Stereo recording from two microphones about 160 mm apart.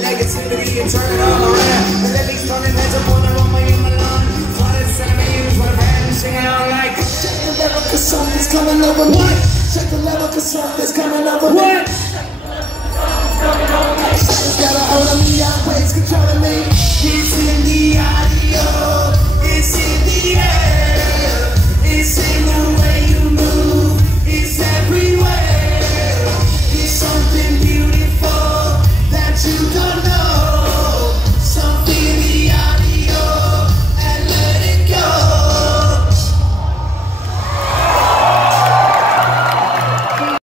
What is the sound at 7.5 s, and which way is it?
Music, 15° right (ahead or behind).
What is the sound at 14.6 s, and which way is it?
Music, 10° right (ahead or behind).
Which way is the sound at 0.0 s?
20° right (ahead or behind).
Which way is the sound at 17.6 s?
20° right (ahead or behind).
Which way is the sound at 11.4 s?
15° right (ahead or behind).